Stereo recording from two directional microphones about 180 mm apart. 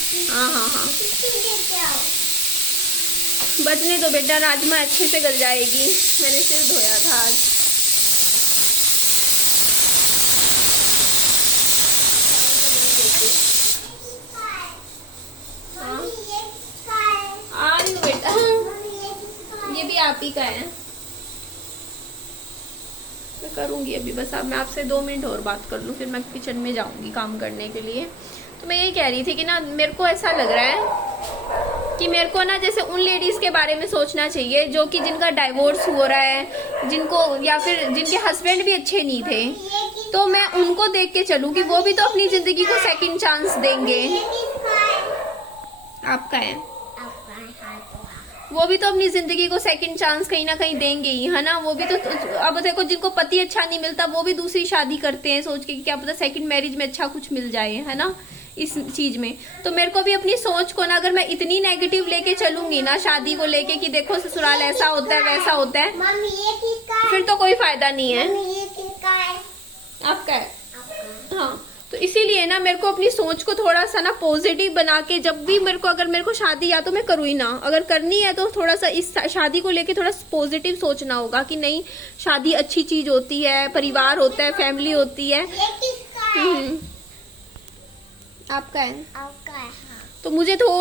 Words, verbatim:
हाँ हाँ हाँ बचने तो बेटा, राजमा अच्छे से गल जाएगी। मैंने सिर धोया था आज। आ रही हूँ बेटा, ये भी आप ही का है। मैं करूँगी अभी, बस अब मैं आपसे दो मिनट और बात कर लूँ, फिर मैं किचन में जाऊँगी काम करने के लिए। तो मैं यही कह रही थी कि ना, मेरे को ऐसा लग रहा है कि मेरे को ना जैसे उन लेडीज़ के बारे में सोचना चाहिए जो कि जिनका डाइवोर्स हो रहा है, जिनको या फिर जिनके हस्बैंड भी अच्छे नहीं थे, तो मैं उनको देख के चलूँ कि वो भी तो अपनी ज़िंदगी को सेकंड चांस देंगे। आपका है, वो भी तो अपनी जिंदगी को सेकंड चांस कहीं ना कहीं देंगे ही, है ना। वो भी तो, अब देखो जिनको पति अच्छा नहीं मिलता वो भी दूसरी शादी करते हैं सोच के कि क्या पता सेकंड मैरिज में अच्छा कुछ मिल जाए, है ना, इस चीज में। तो मेरे को भी अपनी सोच को ना, अगर मैं इतनी नेगेटिव लेके चलूंगी ना शादी को लेके कि देखो ससुराल ऐसा होता है वैसा होता है, फिर तो कोई फायदा नहीं है। आपका है, हाँ। तो इसीलिए ना मेरे को अपनी सोच को थोड़ा सा ना पॉजिटिव बना के, जब भी मेरे को, अगर मेरे को शादी या तो मैं करूँ ही ना, अगर करनी है तो थोड़ा सा इस शादी को लेके थोड़ा पॉजिटिव सोचना होगा कि नहीं, शादी अच्छी चीज होती है, परिवार होता है, फैमिली होती है। आपका है, आपका है। तो मुझे तो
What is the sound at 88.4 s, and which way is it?
A woman's voice, 20° right (ahead or behind).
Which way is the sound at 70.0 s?
35° right (ahead or behind).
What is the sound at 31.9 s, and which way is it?
A woman's voice, 10° left (ahead or behind).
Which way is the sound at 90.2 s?
10° left (ahead or behind).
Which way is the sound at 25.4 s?
10° left (ahead or behind).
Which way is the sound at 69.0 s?
30° left (ahead or behind).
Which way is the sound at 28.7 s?
15° left (ahead or behind).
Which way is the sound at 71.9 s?
5° left (ahead or behind).